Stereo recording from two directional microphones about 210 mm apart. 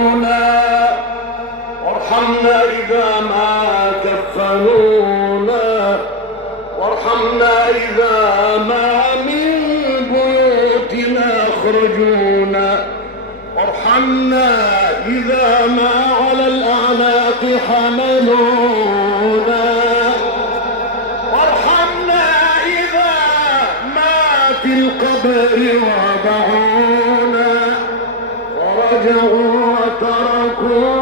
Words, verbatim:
وارحمنا إذا ما كفنونا وارحمنا إذا ما من بيوتنا أخرجونا وارحمنا إذا ما على الأعناق حملونا وارحمنا إذا ما في القبر وضعونا ورجعوا وتركوا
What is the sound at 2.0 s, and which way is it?
Chant, 35° left (ahead or behind).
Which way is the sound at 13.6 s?
60° left (ahead or behind).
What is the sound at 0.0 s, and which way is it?
Music, 45° left (ahead or behind).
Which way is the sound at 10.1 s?
50° left (ahead or behind).